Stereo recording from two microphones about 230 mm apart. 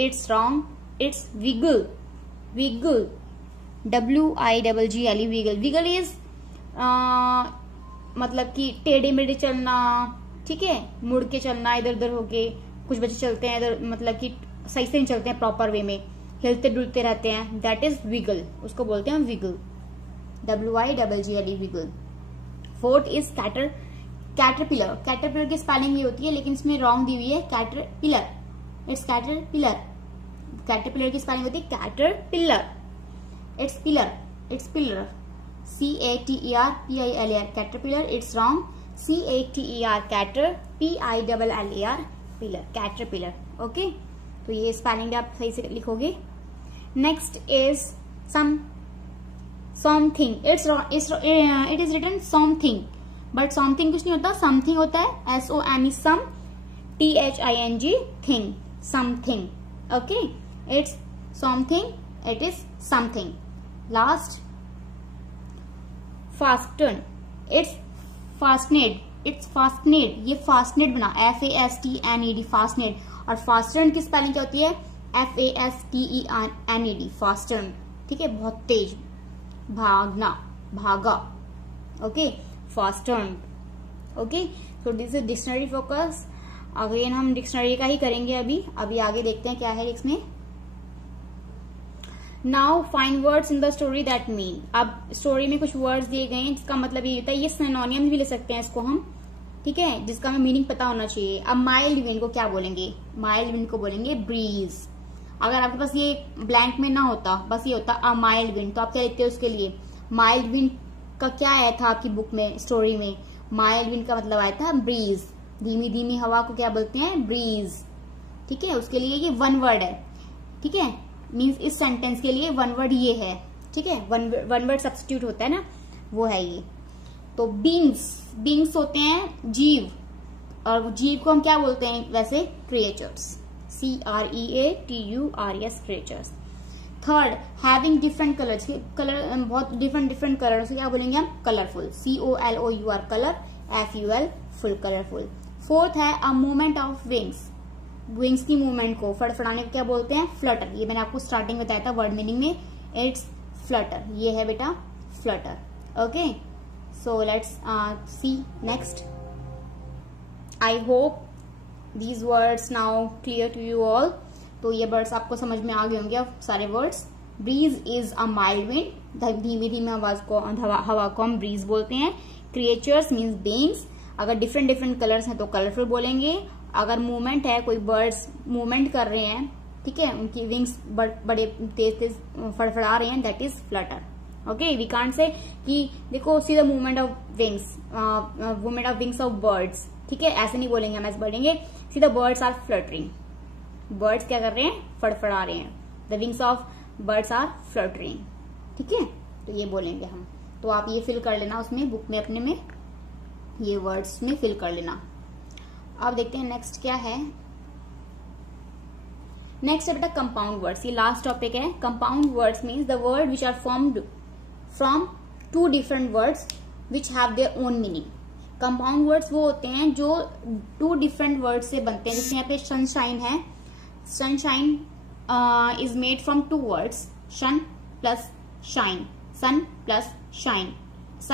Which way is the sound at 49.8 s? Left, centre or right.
Centre.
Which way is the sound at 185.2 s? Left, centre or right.
Centre.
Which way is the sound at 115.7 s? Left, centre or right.
Centre.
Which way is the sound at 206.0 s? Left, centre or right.
Centre.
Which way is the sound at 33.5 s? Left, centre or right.
Centre.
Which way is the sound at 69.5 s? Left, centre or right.
Centre.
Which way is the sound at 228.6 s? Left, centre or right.
Centre.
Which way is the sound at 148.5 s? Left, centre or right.
Centre.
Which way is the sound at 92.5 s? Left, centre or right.
Centre.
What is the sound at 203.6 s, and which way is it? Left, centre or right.
A woman's voice, centre.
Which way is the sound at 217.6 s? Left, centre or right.
Centre.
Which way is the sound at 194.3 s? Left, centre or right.
Centre.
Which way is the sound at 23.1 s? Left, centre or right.
Centre.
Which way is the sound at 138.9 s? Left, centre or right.
Centre.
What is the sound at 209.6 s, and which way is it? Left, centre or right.
A woman's voice, centre.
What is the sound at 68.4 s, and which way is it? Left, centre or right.
A woman's voice, left.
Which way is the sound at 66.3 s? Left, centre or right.
Centre.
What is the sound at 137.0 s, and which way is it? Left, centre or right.
A woman's voice, centre.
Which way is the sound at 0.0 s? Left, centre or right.
Centre.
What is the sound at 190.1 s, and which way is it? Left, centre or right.
A woman's voice, centre.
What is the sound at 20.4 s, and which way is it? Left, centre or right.
A woman's voice, centre.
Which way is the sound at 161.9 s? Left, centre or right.
Centre.